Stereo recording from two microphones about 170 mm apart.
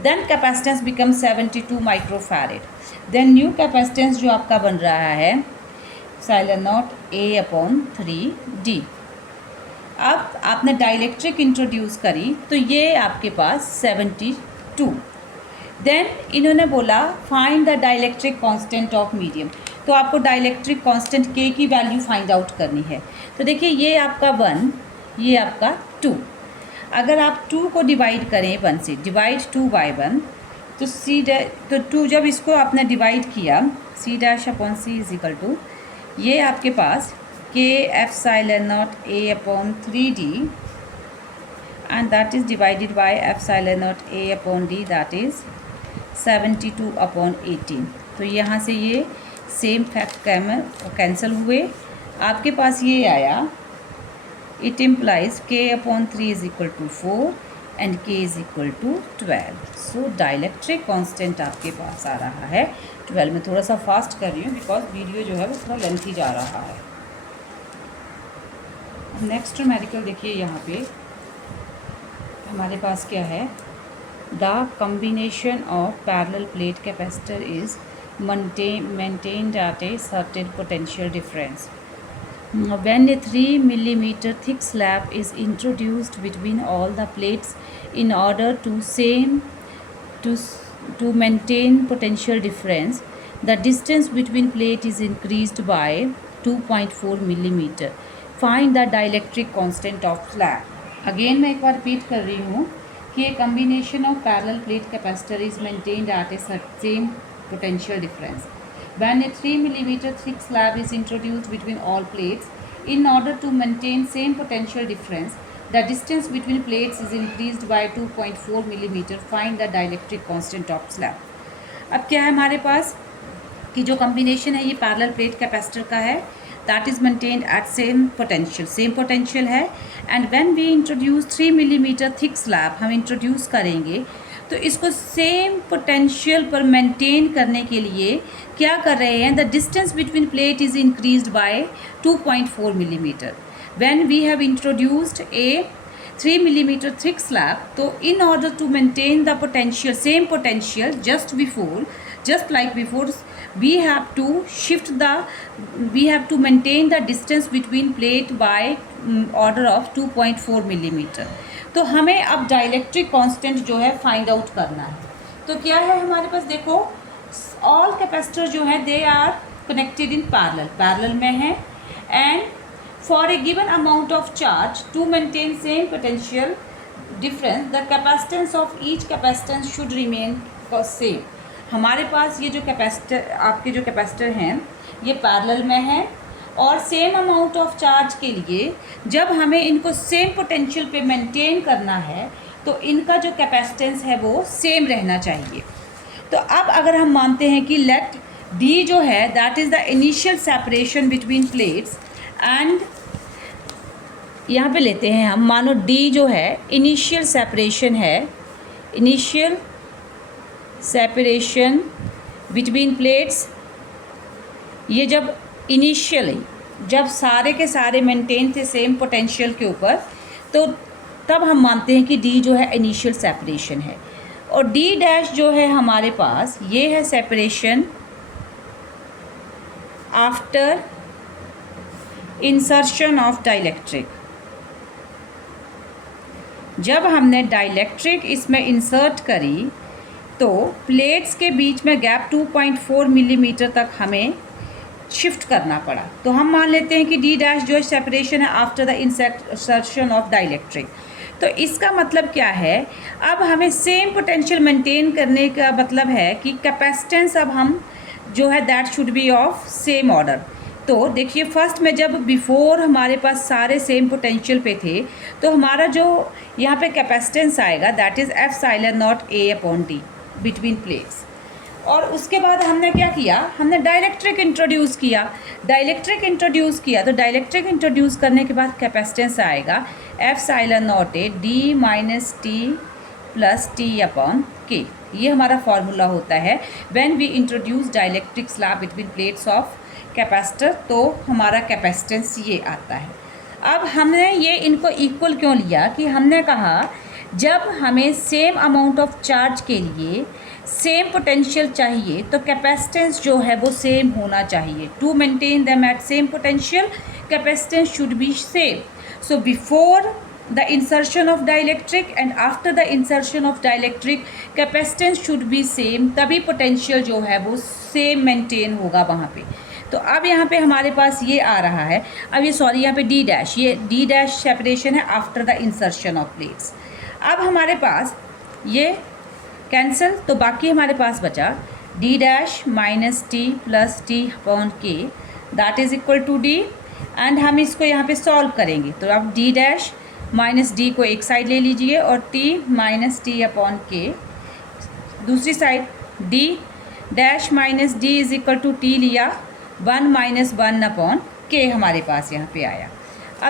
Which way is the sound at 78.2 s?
40° left (ahead or behind).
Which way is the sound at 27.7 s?
50° left (ahead or behind).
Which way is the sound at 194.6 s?
55° left (ahead or behind).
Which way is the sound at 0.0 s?
40° left (ahead or behind).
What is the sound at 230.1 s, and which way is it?
A woman's voice, 45° left (ahead or behind).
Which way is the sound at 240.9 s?
55° left (ahead or behind).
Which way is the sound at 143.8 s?
55° left (ahead or behind).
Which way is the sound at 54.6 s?
55° left (ahead or behind).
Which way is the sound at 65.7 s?
50° left (ahead or behind).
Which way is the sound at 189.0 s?
60° left (ahead or behind).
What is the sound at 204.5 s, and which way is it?
A woman's voice, 40° left (ahead or behind).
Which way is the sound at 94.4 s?
40° left (ahead or behind).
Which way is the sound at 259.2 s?
55° left (ahead or behind).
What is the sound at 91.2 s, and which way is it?
Speech, 40° left (ahead or behind).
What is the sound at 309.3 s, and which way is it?
A woman's voice, 65° left (ahead or behind).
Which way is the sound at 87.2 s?
40° left (ahead or behind).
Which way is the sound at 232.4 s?
55° left (ahead or behind).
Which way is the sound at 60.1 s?
45° left (ahead or behind).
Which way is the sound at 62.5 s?
45° left (ahead or behind).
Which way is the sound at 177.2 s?
65° left (ahead or behind).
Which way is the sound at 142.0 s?
50° left (ahead or behind).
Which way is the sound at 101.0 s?
55° left (ahead or behind).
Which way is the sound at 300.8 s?
70° left (ahead or behind).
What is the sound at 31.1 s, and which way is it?
A woman's voice, 55° left (ahead or behind).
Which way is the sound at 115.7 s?
55° left (ahead or behind).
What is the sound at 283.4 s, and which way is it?
A woman's voice, 55° left (ahead or behind).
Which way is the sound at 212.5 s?
40° left (ahead or behind).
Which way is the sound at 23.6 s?
40° left (ahead or behind).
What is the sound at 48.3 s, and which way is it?
Speech, 50° left (ahead or behind).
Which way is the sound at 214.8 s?
40° left (ahead or behind).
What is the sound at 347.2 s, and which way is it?
A woman's voice, 55° left (ahead or behind).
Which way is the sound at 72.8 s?
45° left (ahead or behind).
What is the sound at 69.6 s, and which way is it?
Speech, 50° left (ahead or behind).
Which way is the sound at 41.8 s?
65° left (ahead or behind).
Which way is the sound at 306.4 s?
60° left (ahead or behind).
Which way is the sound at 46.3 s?
60° left (ahead or behind).